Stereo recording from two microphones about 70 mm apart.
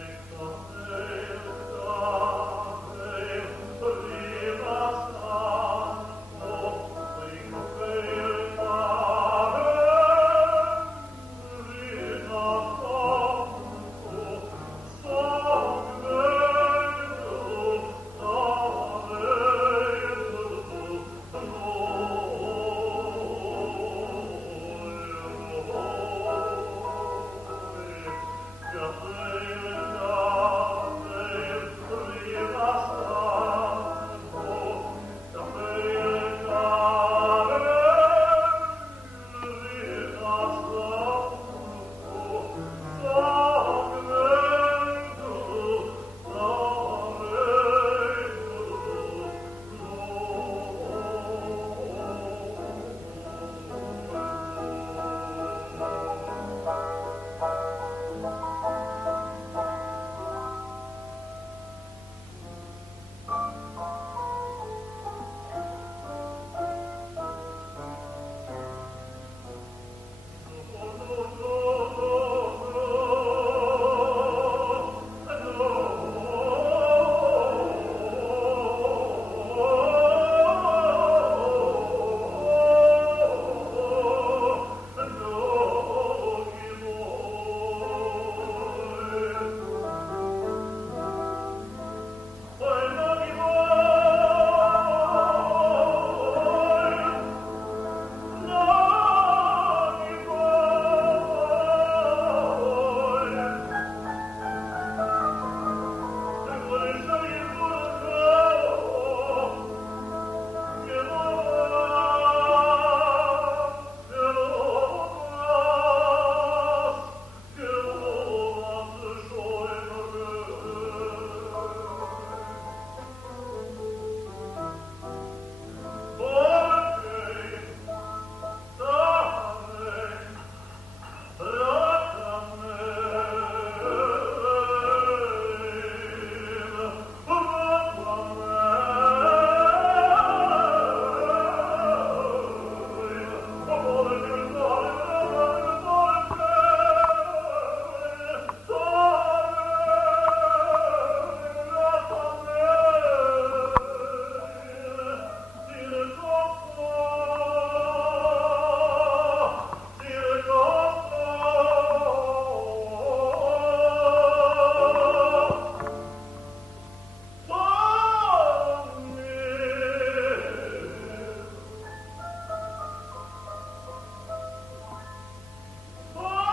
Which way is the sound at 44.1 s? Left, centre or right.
Centre.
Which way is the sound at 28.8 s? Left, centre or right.
Centre.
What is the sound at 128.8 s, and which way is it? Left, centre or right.
Male singing, centre.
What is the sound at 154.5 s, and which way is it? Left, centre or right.
Music, centre.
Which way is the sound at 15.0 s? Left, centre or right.
Centre.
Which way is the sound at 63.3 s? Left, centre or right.
Centre.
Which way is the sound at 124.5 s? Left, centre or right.
Centre.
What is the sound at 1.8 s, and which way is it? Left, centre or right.
Opera, centre.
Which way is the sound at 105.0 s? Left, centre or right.
Centre.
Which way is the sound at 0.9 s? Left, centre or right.
Centre.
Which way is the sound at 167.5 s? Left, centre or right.
Centre.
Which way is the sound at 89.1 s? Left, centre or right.
Centre.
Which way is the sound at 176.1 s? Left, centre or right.
Centre.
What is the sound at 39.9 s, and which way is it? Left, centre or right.
Mantra, centre.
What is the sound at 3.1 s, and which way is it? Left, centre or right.
Music, centre.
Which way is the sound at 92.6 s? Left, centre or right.
Centre.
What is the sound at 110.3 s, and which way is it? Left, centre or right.
Music, centre.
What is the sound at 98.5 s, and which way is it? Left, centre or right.
Opera, centre.